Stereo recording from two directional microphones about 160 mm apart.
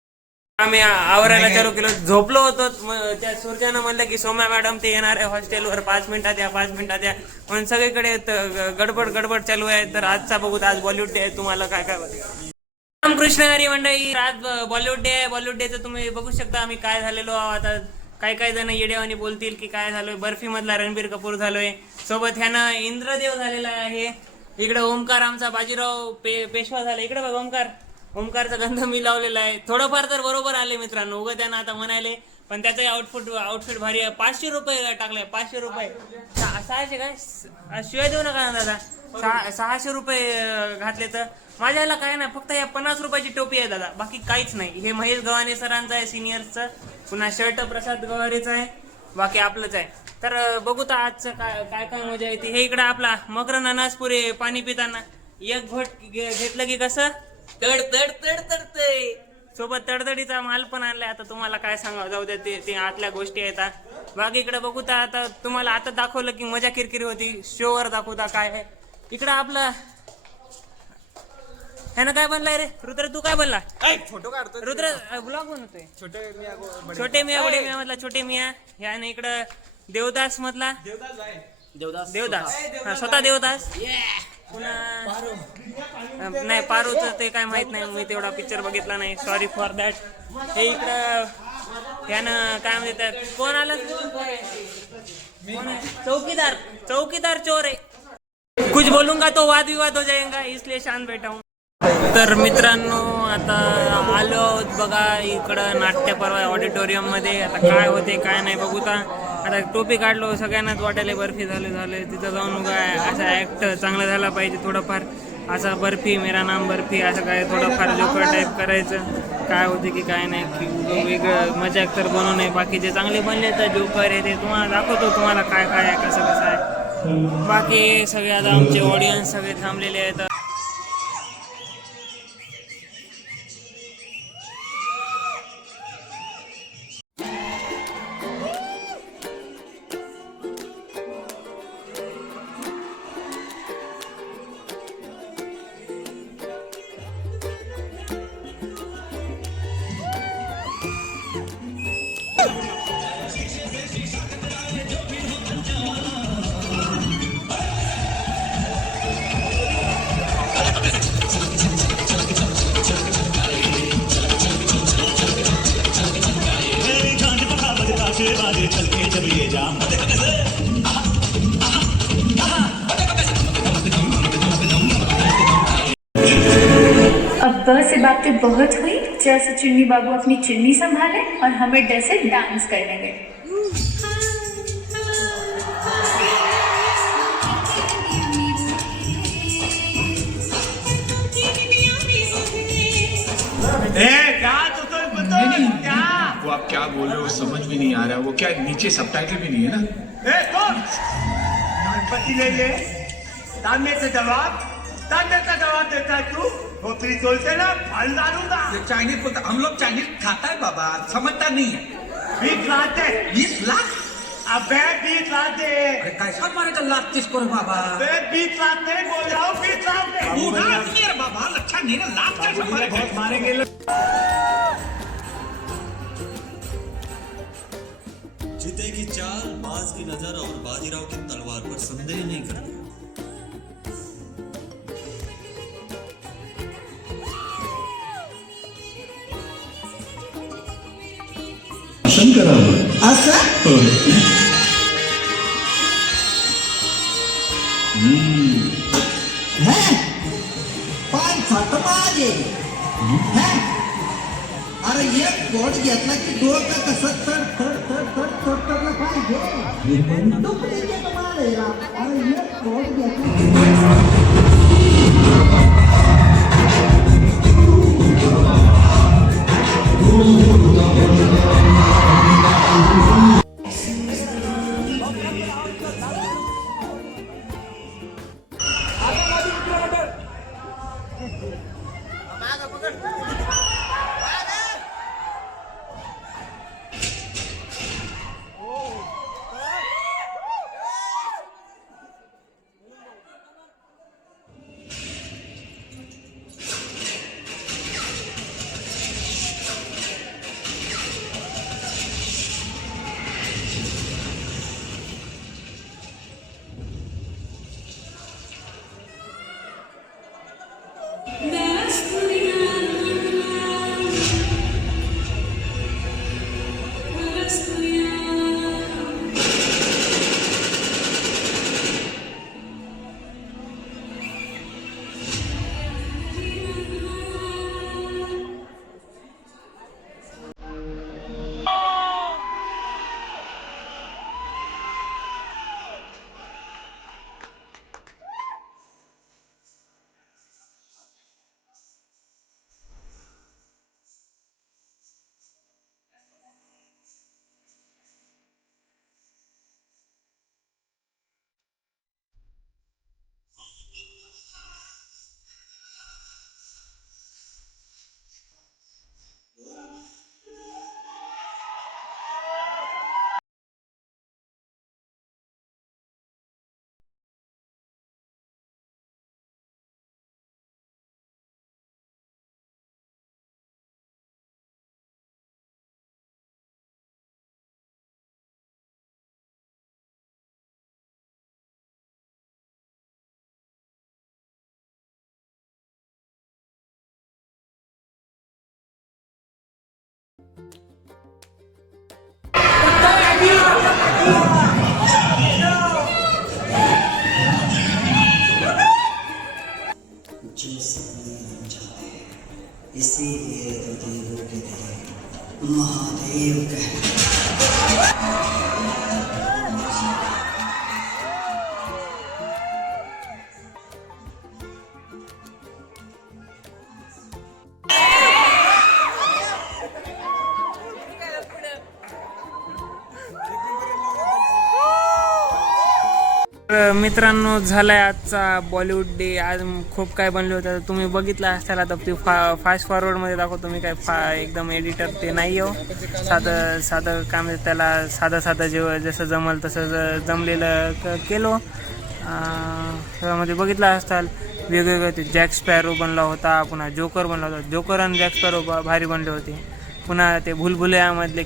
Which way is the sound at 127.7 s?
40° right (ahead or behind).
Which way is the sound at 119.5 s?
Centre (ahead or behind).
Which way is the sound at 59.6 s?
15° right (ahead or behind).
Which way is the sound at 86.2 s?
15° right (ahead or behind).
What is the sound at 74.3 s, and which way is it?
A man's voice, 25° right (ahead or behind).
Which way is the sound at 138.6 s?
30° right (ahead or behind).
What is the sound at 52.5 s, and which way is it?
A man's voice, 10° right (ahead or behind).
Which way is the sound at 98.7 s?
10° right (ahead or behind).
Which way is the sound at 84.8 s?
20° right (ahead or behind).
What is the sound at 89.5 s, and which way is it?
A man's voice, 35° right (ahead or behind).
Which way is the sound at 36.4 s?
25° right (ahead or behind).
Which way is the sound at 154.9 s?
Centre (ahead or behind).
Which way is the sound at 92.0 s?
10° right (ahead or behind).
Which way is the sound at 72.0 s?
20° right (ahead or behind).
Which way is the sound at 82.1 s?
10° right (ahead or behind).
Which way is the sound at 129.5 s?
5° right (ahead or behind).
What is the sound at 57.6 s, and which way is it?
Speech, 30° right (ahead or behind).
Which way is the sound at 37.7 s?
10° right (ahead or behind).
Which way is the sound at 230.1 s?
20° left (ahead or behind).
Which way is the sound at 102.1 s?
5° right (ahead or behind).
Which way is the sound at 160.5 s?
Centre (ahead or behind).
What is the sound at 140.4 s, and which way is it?
Music, centre (ahead or behind).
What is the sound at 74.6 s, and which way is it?
Speech, 10° right (ahead or behind).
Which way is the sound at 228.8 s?
15° left (ahead or behind).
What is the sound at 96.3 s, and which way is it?
A man's voice, 10° right (ahead or behind).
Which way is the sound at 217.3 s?
20° left (ahead or behind).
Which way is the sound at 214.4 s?
20° left (ahead or behind).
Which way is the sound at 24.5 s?
25° right (ahead or behind).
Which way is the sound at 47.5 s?
25° right (ahead or behind).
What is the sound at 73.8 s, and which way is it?
Speech, 40° right (ahead or behind).